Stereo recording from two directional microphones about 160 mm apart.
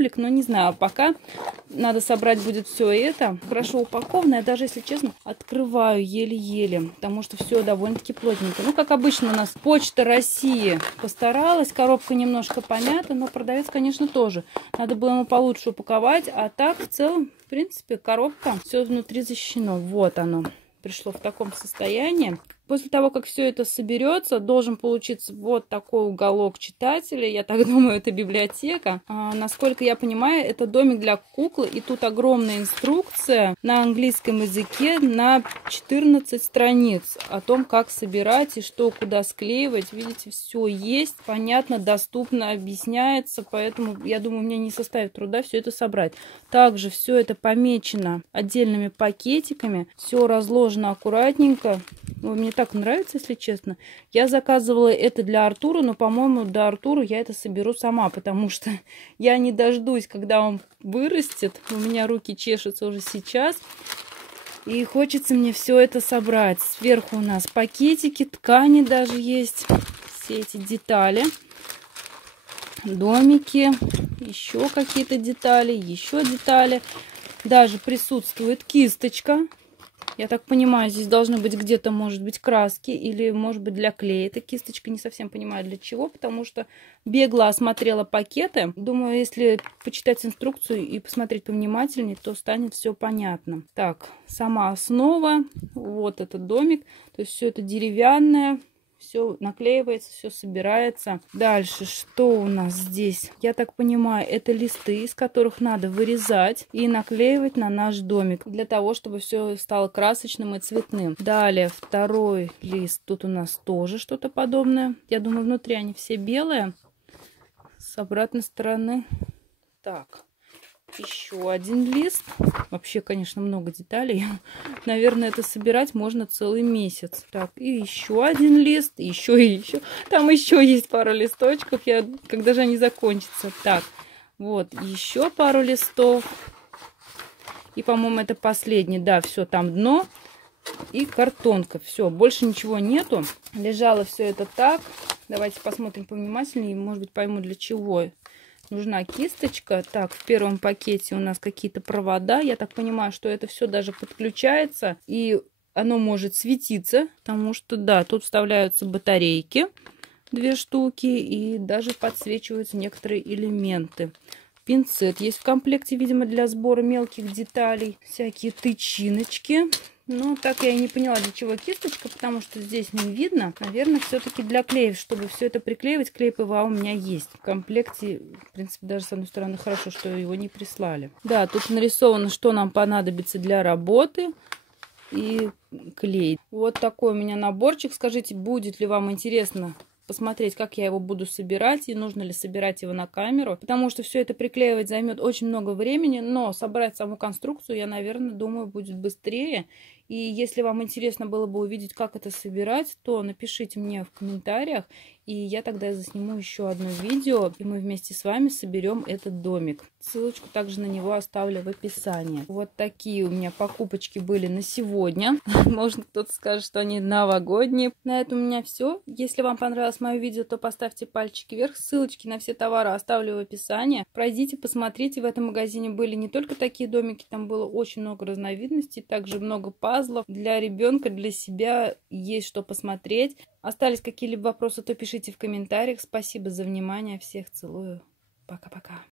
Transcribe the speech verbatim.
Но не знаю, пока надо собрать будет все это. Хорошо упакованное, даже, если честно, открываю еле-еле, потому что все довольно-таки плотненько. Ну, как обычно у нас Почта России постаралась, коробка немножко помята, но продавец, конечно, тоже. Надо было ему получше упаковать, а так, в целом, в принципе, коробка, все внутри защищено. Вот оно, пришло в таком состоянии. После того, как все это соберется, должен получиться вот такой уголок читателя. Я так думаю, это библиотека. А, насколько я понимаю, это домик для куклы. И тут огромная инструкция на английском языке на четырнадцать страниц о том, как собирать и что куда склеивать. Видите, все есть, понятно, доступно объясняется. Поэтому, я думаю, мне не составит труда все это собрать. Также все это помечено отдельными пакетиками. Все разложено аккуратненько. Мне так нравится, если честно. Я заказывала это для Артура, но, по-моему, до Артура я это соберу сама, потому что я не дождусь, когда он вырастет. У меня руки чешутся уже сейчас. И хочется мне все это собрать. Сверху у нас пакетики, ткани даже есть. Все эти детали. Домики. Еще какие-то детали. Еще детали. Даже присутствует кисточка. Я так понимаю, здесь должны быть где-то, может быть, краски или, может быть, для клея. Эта кисточка, не совсем понимаю для чего, потому что бегло осмотрела пакеты. Думаю, если почитать инструкцию и посмотреть повнимательнее, то станет все понятно. Так, сама основа, вот этот домик. То есть все это деревянное. Все наклеивается, все собирается. Дальше, что у нас здесь? Я так понимаю, это листы, из которых надо вырезать и наклеивать на наш домик, для того, чтобы все стало красочным и цветным. Далее, второй лист. Тут у нас тоже что-то подобное. Я думаю, внутри они все белые. С обратной стороны. Так. Еще один лист. Вообще, конечно, много деталей. Наверное, это собирать можно целый месяц. Так, и еще один лист. Еще и еще. Там еще есть пара листочков. Я, когда же они закончатся? Так, вот, еще пару листов. И, по-моему, это последний. Да, все, там дно. И картонка. Все, больше ничего нету. Лежало все это так. Давайте посмотрим повнимательнее. Может быть, пойму, для чего нужна кисточка. Так, в первом пакете у нас какие-то провода. Я так понимаю, что это все даже подключается. И оно может светиться. Потому что, да, тут вставляются батарейки. Две штуки. И даже подсвечиваются некоторые элементы. Пинцет есть в комплекте, видимо, для сбора мелких деталей. Всякие тычиночки. Но так я и не поняла, для чего кисточка, потому что здесь не видно. Наверное, все-таки для клеев, чтобы все это приклеивать. Клей ПВА у меня есть. В комплекте, в принципе, даже с одной стороны хорошо, что его не прислали. Да, тут нарисовано, что нам понадобится для работы. И клей. Вот такой у меня наборчик. Скажите, будет ли вам интересно посмотреть, как я его буду собирать и нужно ли собирать его на камеру, потому что все это приклеивать займет очень много времени, но собрать саму конструкцию я, наверное, думаю, будет быстрее. И если вам интересно было бы увидеть, как это собирать, то напишите мне в комментариях, и я тогда засниму еще одно видео, и мы вместе с вами соберем этот домик. Ссылочку также на него оставлю в описании. Вот такие у меня покупочки были на сегодня. Может, кто-то скажет, что они новогодние. На этом у меня все. Если вам понравилось мое видео, то поставьте пальчики вверх. Ссылочки на все товары оставлю в описании. Пройдите, посмотрите. В этом магазине были не только такие домики, там было очень много разновидностей, также много пазлов. Для ребенка, для себя есть что посмотреть. Остались какие-либо вопросы, то пишите в комментариях. Спасибо за внимание. Всех целую. Пока-пока.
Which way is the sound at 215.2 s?
30° right (ahead or behind).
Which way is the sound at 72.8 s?
35° right (ahead or behind).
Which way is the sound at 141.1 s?
40° right (ahead or behind).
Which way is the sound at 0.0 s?
45° right (ahead or behind).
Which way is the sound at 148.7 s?
50° right (ahead or behind).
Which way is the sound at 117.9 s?
40° right (ahead or behind).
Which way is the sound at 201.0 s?
35° right (ahead or behind).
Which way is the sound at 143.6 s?
45° right (ahead or behind).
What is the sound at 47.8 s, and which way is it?
Speech, 35° right (ahead or behind).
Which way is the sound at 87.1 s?
40° right (ahead or behind).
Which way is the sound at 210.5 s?
40° right (ahead or behind).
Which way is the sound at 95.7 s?
35° right (ahead or behind).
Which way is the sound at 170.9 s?
60° right (ahead or behind).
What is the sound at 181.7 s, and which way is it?
Speech, 35° right (ahead or behind).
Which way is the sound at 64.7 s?
50° right (ahead or behind).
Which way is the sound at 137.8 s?
45° right (ahead or behind).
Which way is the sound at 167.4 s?
55° right (ahead or behind).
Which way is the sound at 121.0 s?
45° right (ahead or behind).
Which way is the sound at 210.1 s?
30° right (ahead or behind).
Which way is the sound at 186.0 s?
40° right (ahead or behind).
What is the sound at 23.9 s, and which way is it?
Speech, 35° right (ahead or behind).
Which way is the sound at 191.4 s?
40° right (ahead or behind).